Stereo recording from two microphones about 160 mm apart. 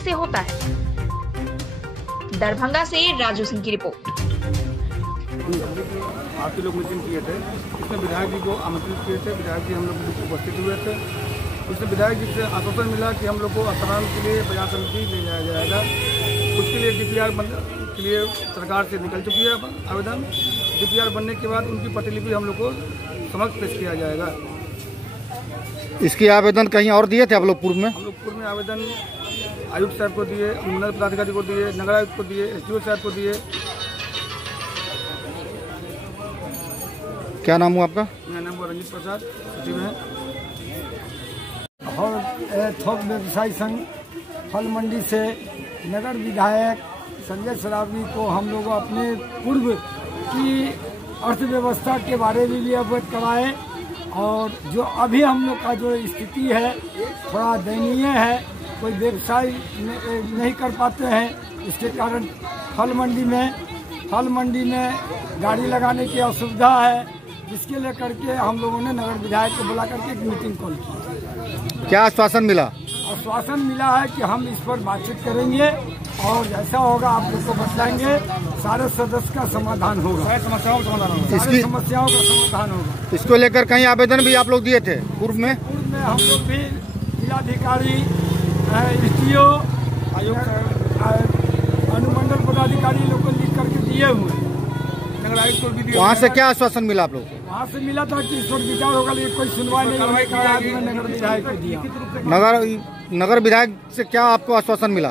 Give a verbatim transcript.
से होता है। दरभंगा से राजू सिंह की रिपोर्ट। पार्टी लोग मीटिंग किए थे, इसमें विधायक जी को आमंत्रित किए थे, विधायक जी हम लोग उपस्थित हुए थे। इसमें विधायक जी से आश्वासन मिला कि हम लोग को स्थान के लिए बाजार समिति ले जाया जाएगा। उसके लिए डीपीआर के लिए सरकार से निकल चुकी है आवेदन। डीपीआर बनने के बाद उनकी प्रतिलिपि हम लोग को समक्ष पेश किया जाएगा। इसकी आवेदन कहीं और दिए थे आप लोग पूर्व में? हम लोग पूर्व में आवेदन आयुक्त साहब को दिए, मंडल पदाधिकारी को दिए, नगर आयुक्त को दिए, एसडीओ साहब को दिए। क्या नाम हुआ आपका? मेरा नाम हुआ रंजीत प्रसाद, सचिव है। और थोक व्यवसायी संघ फल मंडी से नगर विधायक संजय सरावगी को हम लोग अपने पूर्व की अर्थव्यवस्था के बारे में भी अवगत कराए और जो अभी हम लोग का जो स्थिति है थोड़ा दयनीय है, कोई व्यवसाय नहीं कर पाते हैं। इसके कारण फल मंडी में फल मंडी में गाड़ी लगाने की असुविधा है, जिसके लेकर के हम लोगों ने नगर विधायक को बुला करके एक मीटिंग कॉल की। क्या आश्वासन मिला? आश्वासन मिला है कि हम इस पर बातचीत करेंगे और जैसा होगा आप लोग को बताएंगे। सारे सदस्य का समाधान होगा, सारी समस्याओं का समाधान होगा, सारी समस्याओं का समाधान होगा। इसको लेकर कहीं आवेदन भी आप लोग दिए थे पूर्व में? पूर्व में हम लोग भी जिलाधिकारी, एसडीओ, अनुमंडल पदाधिकारी लोग को लिख करके दिए हुए। नगर आयुक्त को भी दिए। वहाँ से क्या आश्वासन मिला आप लोग? वहाँ से मिला था कि इस पर विचार होगा, लेकिन कोई सुनवाई नहीं होने का नगर विधायक को दिया। नगर नगर विधायक से क्या आपको आश्वासन मिला?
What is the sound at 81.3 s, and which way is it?
Speech, centre (ahead or behind).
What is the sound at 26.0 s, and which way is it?
Speech, centre (ahead or behind).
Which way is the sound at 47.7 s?
5° left (ahead or behind).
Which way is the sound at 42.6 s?
10° left (ahead or behind).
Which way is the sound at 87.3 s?
5° left (ahead or behind).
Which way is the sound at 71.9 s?
Centre (ahead or behind).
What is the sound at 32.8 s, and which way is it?
Music, centre (ahead or behind).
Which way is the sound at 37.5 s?
Centre (ahead or behind).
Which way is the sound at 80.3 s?
40° left (ahead or behind).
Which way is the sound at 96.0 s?
Centre (ahead or behind).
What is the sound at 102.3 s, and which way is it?
A man's voice, 5° left (ahead or behind).